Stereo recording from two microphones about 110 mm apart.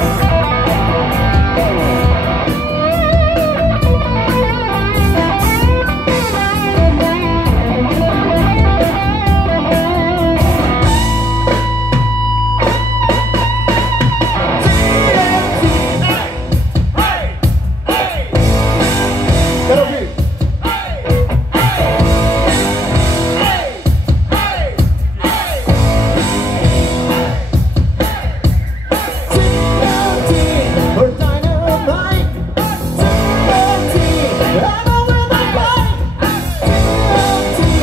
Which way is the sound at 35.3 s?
25° left (ahead or behind).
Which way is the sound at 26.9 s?
30° left (ahead or behind).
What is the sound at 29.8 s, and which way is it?
Music, 25° left (ahead or behind).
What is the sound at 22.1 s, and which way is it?
Music, 25° left (ahead or behind).